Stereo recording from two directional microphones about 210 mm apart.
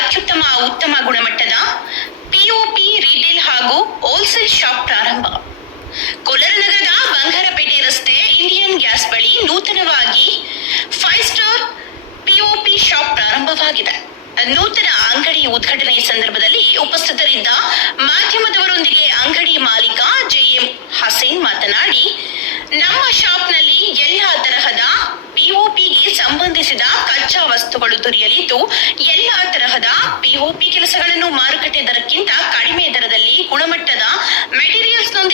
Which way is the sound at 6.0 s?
55° left (ahead or behind).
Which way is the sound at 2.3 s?
50° left (ahead or behind).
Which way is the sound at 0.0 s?
50° left (ahead or behind).